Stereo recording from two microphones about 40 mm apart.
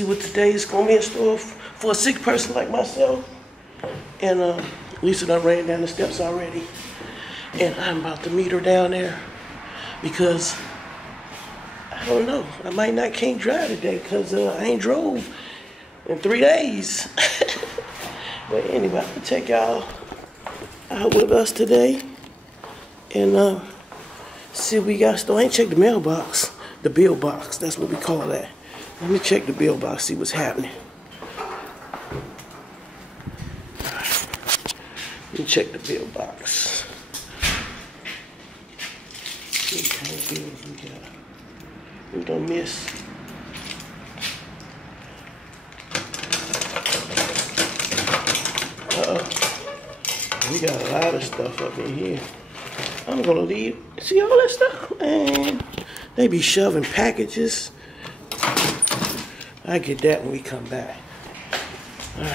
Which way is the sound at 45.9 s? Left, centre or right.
Left.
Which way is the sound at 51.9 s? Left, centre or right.
Centre.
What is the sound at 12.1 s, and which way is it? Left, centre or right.
Speech, centre.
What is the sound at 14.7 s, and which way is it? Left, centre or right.
Speech, centre.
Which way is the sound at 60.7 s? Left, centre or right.
Centre.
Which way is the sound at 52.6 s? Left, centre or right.
Left.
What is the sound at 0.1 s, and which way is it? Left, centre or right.
Speech, centre.